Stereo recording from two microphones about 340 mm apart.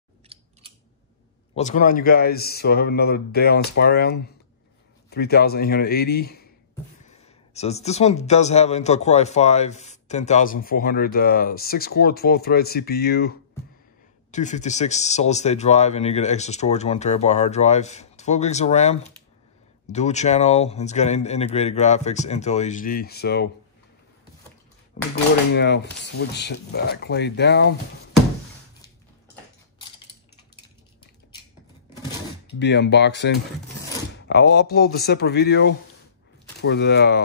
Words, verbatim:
What's going on, you guys? So I have another Dale Inspiron three thousand eight hundred eighty. So it's, this one does have an Intel Core i five ten thousand four hundred uh, six core twelve thread C P U, two fifty-six solid state drive, and you get extra storage, one terabyte hard drive, twelve gigs of RAM, dual channel. It's got in integrated graphics, Intel H D. So let me go ahead and, you know, switch it back, lay it down. Be unboxing. I'll upload the separate video for the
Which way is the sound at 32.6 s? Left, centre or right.
Left.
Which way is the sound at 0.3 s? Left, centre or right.
Centre.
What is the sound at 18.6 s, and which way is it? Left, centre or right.
Speech, centre.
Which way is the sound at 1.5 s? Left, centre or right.
Left.